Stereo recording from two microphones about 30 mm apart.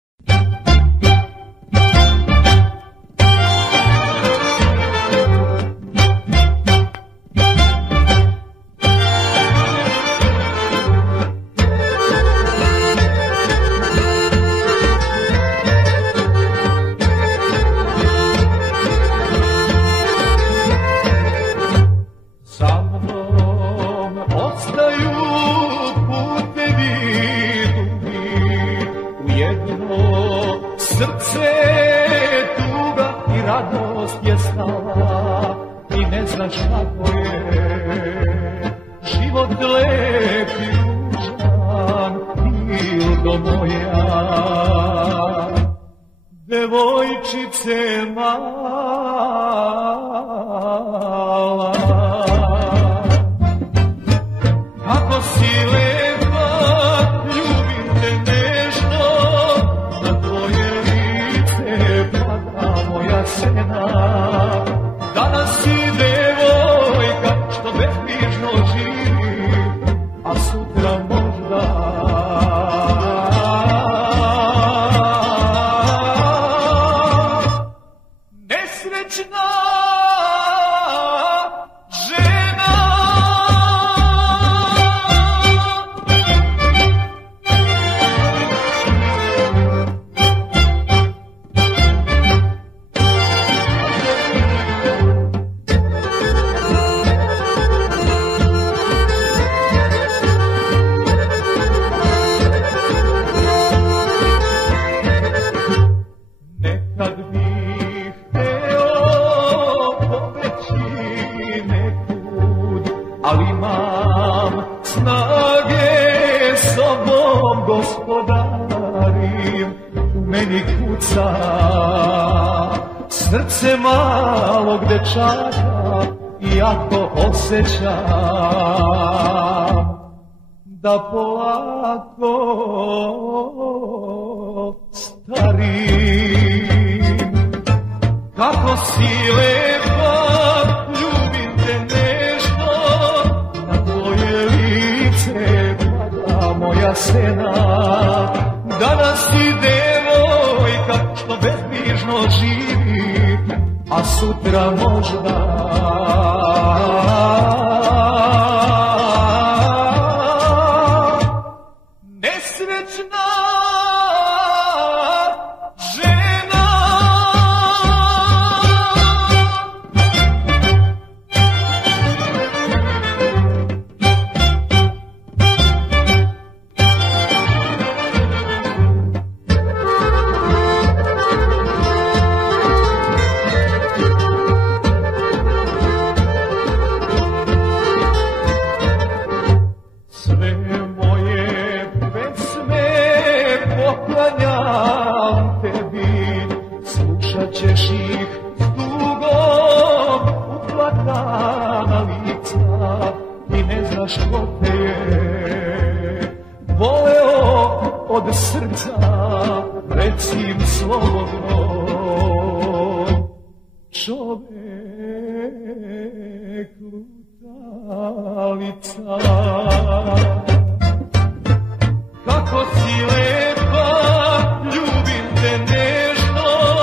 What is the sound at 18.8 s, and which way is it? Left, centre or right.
Music, left.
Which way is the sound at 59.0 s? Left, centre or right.
Left.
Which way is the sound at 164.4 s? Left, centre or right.
Centre.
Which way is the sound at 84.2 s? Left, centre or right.
Left.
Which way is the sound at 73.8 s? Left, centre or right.
Left.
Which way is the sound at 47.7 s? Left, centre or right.
Left.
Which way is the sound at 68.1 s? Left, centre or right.
Left.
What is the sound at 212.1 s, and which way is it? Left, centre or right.
Music, left.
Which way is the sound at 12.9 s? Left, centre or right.
Left.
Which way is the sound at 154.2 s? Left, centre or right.
Left.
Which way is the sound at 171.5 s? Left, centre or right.
Left.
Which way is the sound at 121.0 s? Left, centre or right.
Centre.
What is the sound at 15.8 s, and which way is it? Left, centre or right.
Music, left.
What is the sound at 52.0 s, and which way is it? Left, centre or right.
Music, left.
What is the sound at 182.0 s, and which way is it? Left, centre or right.
Music, centre.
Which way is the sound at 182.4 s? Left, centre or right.
Left.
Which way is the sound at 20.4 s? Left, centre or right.
Left.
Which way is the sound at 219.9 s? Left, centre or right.
Left.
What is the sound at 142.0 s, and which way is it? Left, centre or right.
Music, left.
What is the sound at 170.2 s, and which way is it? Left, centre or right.
Music, left.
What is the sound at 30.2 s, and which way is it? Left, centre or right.
Music, left.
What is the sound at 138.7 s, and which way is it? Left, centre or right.
Music, left.